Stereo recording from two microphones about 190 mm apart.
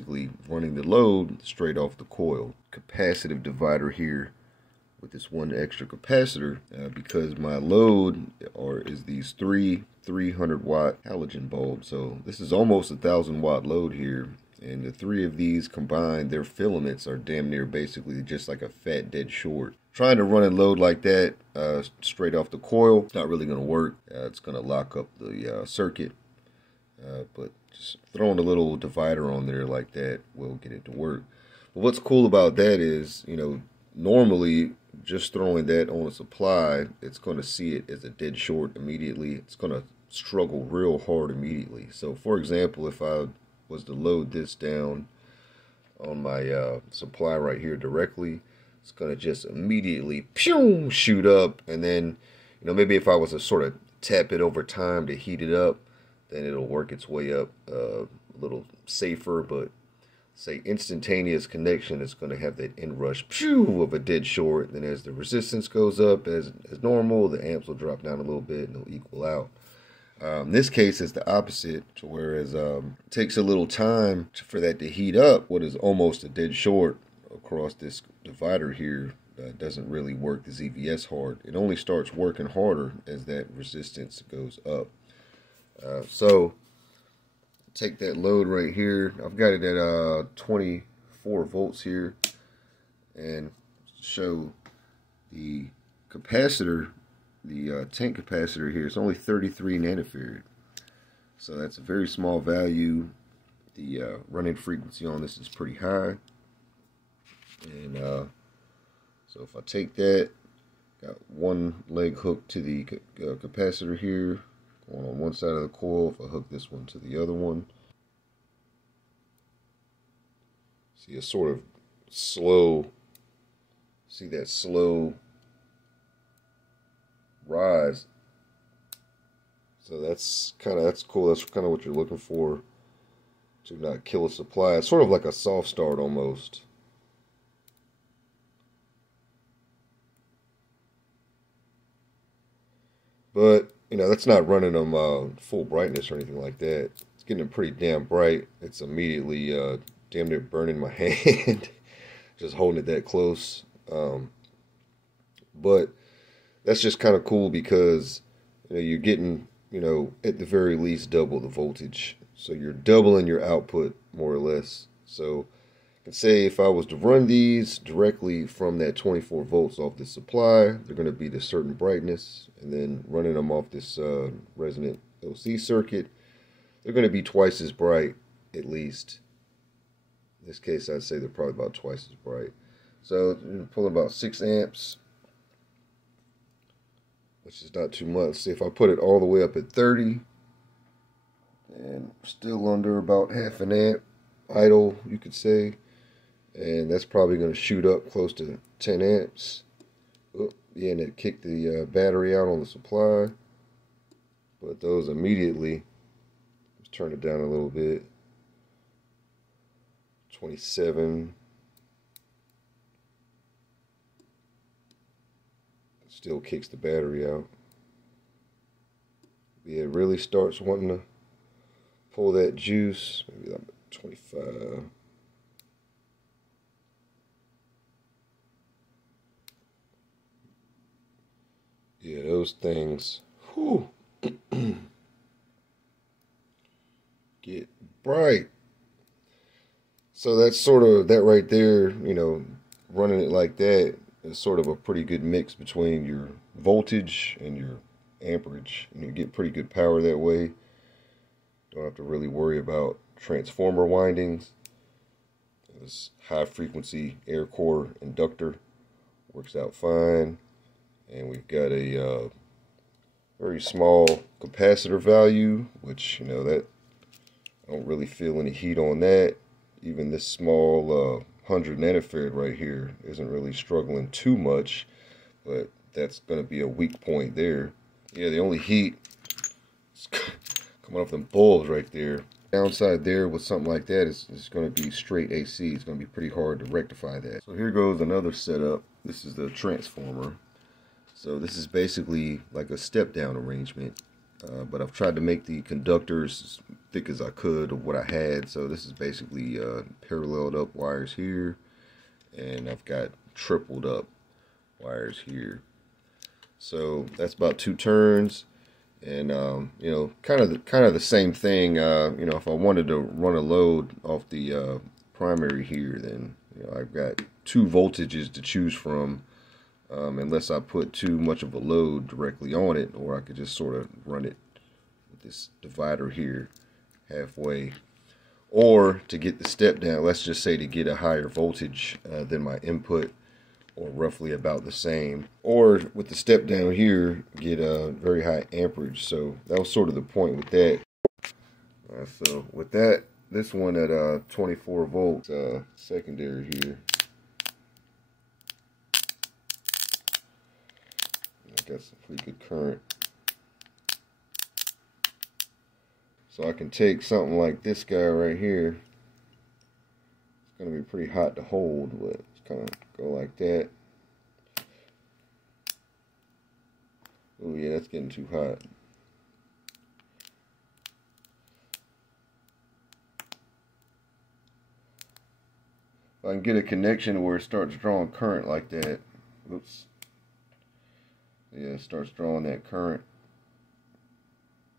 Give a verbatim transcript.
running the load straight off the coil. Capacitive divider here with this one extra capacitor uh, because my load are is these three three hundred watt halogen bulbs. So this is almost a thousand watt load here, and the three of these combined, their filaments are damn near basically just like a fat dead short. Trying to run a load like that uh, straight off the coil, it's not really going to work. Uh, it's going to lock up the uh, circuit, uh, but just throwing a little divider on there like that will get it to work. But what's cool about that is, you know, normally just throwing that on a supply, it's going to see it as a dead short immediately. It's going to struggle real hard immediately. So for example, if I was to load this down on my uh, supply right here directly, it's going to just immediately pew, shoot up. And then, you know, maybe if I was to sort of tap it over time to heat it up, then it'll work its way up uh, a little safer. But say instantaneous connection, it's going to have that inrush pew of a dead short. And then as the resistance goes up as, as normal, the amps will drop down a little bit and it'll equal out. Um, this case is the opposite, whereas um, it takes a little time for that to heat up. What is almost a dead short across this divider here uh, doesn't really work the Z V S hard. It only starts working harder as that resistance goes up. Uh, so take that load right here. I've got it at uh, twenty-four volts here, and show the capacitor. The uh, tank capacitor here is only thirty-three nanofarad, so that's a very small value. The uh, running frequency on this is pretty high, and uh, so if I take that, got one leg hooked to the uh, capacitor here, going on one side of the coil. If I hook this one to the other one, see a sort of slow, see that slow rise. So that's kind of that's cool. That's kind of what you're looking for to not kill a supply. It's sort of like a soft start almost. But you know, that's not running them uh, full brightness or anything like that. It's getting pretty damn bright. It's immediately uh, damn near burning my hand just holding it that close. Um, but that's just kind of cool because, you know, you're getting, you know, at the very least double the voltage. So you're doubling your output more or less. So I can say if I was to run these directly from that twenty-four volts off the supply, they're going to be the certain brightness. And then running them off this uh, resonant L C circuit, they're going to be twice as bright at least. In this case, I'd say they're probably about twice as bright. So you're pulling about six amps. Which is not too much. See, if I put it all the way up at thirty, and still under about half an amp idle, you could say, and that's probably going to shoot up close to ten amps. Oh, yeah, and it kicked the uh, battery out on the supply, but those immediately, let's turn it down a little bit. twenty-seven. Still kicks the battery out. Yeah, it really starts wanting to pull that juice. Maybe like twenty-five. Yeah, those things, whew, get bright. So that's sort of, that right there, you know, running it like that is sort of a pretty good mix between your voltage and your amperage. And you get pretty good power that way. Don't have to really worry about transformer windings. This high frequency air core inductor works out fine. And we've got a uh, very small capacitor value, which, you know, that I don't really feel any heat on that. Even this small uh, one hundred nanofarad right here isn't really struggling too much, but that's going to be a weak point there. Yeah, the only heat is coming off them bulbs right there. Downside there with something like that is it's going to be straight A C. It's going to be pretty hard to rectify that. So here goes another setup. This is the transformer. So this is basically like a step-down arrangement, uh, but I've tried to make the conductors as thick as I could of what I had. So this is basically uh, paralleled up wires here, and I've got tripled up wires here. So that's about two turns, and um, you know, kind of the, kind of the same thing. Uh, you know, if I wanted to run a load off the uh, primary here, then you know, I've got two voltages to choose from. Um, unless I put too much of a load directly on it, or I could just sort of run it with this divider here halfway. Or to get the step down, let's just say to get a higher voltage uh, than my input, or roughly about the same. Or with the step down here, get a very high amperage. So that was sort of the point with that. Uh, so with that, this one at uh, twenty-four volts uh, secondary here. Got some pretty good current. So I can take something like this guy right here. It's going to be pretty hot to hold, but just kind of go like that. Oh yeah, that's getting too hot. If I can get a connection where it starts drawing current like that. Oops. Yeah, it starts drawing that current.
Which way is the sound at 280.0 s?
Centre (ahead or behind).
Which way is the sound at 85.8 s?
10° left (ahead or behind).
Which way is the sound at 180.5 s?
5° left (ahead or behind).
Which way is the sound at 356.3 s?
5° right (ahead or behind).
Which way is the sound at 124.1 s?
5° right (ahead or behind).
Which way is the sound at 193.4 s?
5° left (ahead or behind).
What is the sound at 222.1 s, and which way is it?
Speech, centre (ahead or behind).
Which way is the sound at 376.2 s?
Centre (ahead or behind).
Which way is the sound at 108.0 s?
25° right (ahead or behind).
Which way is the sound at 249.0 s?
Centre (ahead or behind).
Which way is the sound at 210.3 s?
Centre (ahead or behind).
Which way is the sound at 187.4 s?
Centre (ahead or behind).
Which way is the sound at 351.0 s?
5° left (ahead or behind).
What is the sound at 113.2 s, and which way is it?
Speech, 5° right (ahead or behind).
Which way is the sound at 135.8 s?
5° left (ahead or behind).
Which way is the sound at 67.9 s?
5° left (ahead or behind).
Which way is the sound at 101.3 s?
5° left (ahead or behind).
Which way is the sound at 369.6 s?
5° right (ahead or behind).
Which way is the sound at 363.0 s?
5° right (ahead or behind).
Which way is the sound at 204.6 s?
Centre (ahead or behind).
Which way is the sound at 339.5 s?
Centre (ahead or behind).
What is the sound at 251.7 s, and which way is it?
Speech, 5° left (ahead or behind).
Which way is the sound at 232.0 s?
5° right (ahead or behind).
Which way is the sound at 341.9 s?
15° left (ahead or behind).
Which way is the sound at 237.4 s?
Centre (ahead or behind).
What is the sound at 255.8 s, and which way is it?
Speech, centre (ahead or behind).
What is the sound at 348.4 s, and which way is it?
Crushing, 5° left (ahead or behind).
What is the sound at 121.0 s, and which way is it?
Speech, centre (ahead or behind).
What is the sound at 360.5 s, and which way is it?
Speech, centre (ahead or behind).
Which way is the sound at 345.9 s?
Centre (ahead or behind).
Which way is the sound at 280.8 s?
Centre (ahead or behind).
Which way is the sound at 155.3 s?
Centre (ahead or behind).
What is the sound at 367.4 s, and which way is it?
Speech, centre (ahead or behind).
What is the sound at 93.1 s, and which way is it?
Speech, 5° left (ahead or behind).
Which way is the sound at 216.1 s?
Centre (ahead or behind).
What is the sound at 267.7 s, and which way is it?
Speech, centre (ahead or behind).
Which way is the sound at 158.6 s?
Centre (ahead or behind).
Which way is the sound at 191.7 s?
10° left (ahead or behind).